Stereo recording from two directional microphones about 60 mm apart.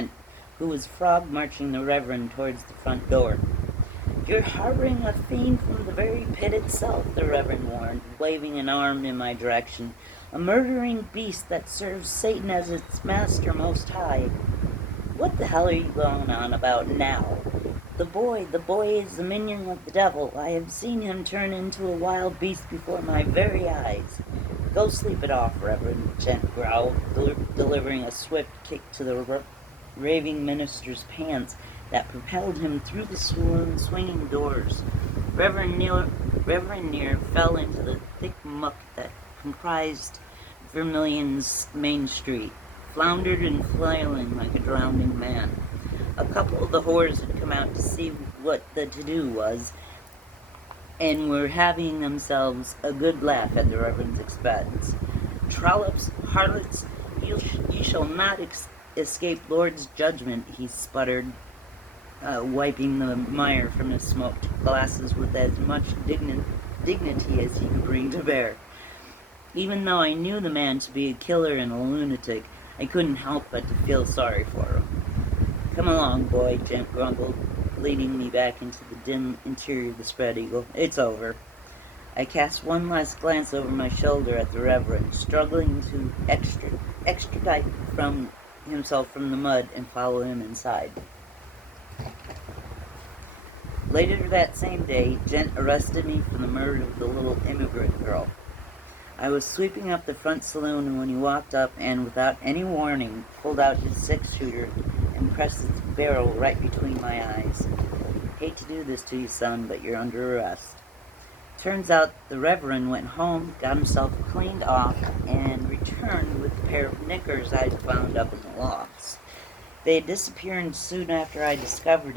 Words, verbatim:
who was frog-marching the Reverend towards the front door. "You're harboring a fiend from the very pit itself," the Reverend warned, waving an arm in my direction. "A murdering beast that serves Satan as its master most high." "What the hell are you going on about now?" "The boy, the boy is the minion of the devil. I have seen him turn into a wild beast before my very eyes." "Go sleep it off, Reverend," Gent growled, del- delivering a swift kick to the r- raving minister's pants that propelled him through the saloon swinging doors. Reverend Neer, Reverend Neer fell into the thick muck that comprised Vermilion's main street, floundered and flailing like a drowning man. A couple of the whores had come out to see what the to-do was, and were having themselves a good laugh at the Reverend's expense. "Trollops, harlots, you, sh- you shall not ex- escape Lord's judgment," he sputtered, uh, wiping the mire from his smoked glasses with as much digni- dignity as he could bring to bear. Even though I knew the man to be a killer and a lunatic, I couldn't help but to feel sorry for him. "Come along, boy," Gent grumbled, leading me back into the dim interior of the Spread Eagle. "It's over." I cast one last glance over my shoulder at the Reverend, struggling to extra, extradite from himself from the mud and follow him inside. Later that same day, Gent arrested me for the murder of the little immigrant girl. I was sweeping up the front saloon when he walked up and, without any warning, pulled out his six-shooter and pressed its barrel right between my eyes. "Hate to do this to you, son, but you're under arrest." Turns out the Reverend went home, got himself cleaned off, and returned with a pair of knickers I'd found up in the lofts. They had disappeared soon after I discovered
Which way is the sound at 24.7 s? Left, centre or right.
Right.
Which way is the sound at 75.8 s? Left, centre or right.
Right.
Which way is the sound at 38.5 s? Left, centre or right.
Right.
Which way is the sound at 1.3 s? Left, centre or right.
Right.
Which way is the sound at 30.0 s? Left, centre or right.
Right.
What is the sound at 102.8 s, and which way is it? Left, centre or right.
Speech, right.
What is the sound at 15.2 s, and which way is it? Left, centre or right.
Speech, right.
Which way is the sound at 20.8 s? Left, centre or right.
Right.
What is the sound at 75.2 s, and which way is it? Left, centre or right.
Wind, right.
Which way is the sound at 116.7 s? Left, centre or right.
Right.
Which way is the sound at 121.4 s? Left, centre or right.
Centre.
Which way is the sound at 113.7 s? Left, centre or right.
Right.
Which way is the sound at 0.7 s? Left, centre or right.
Right.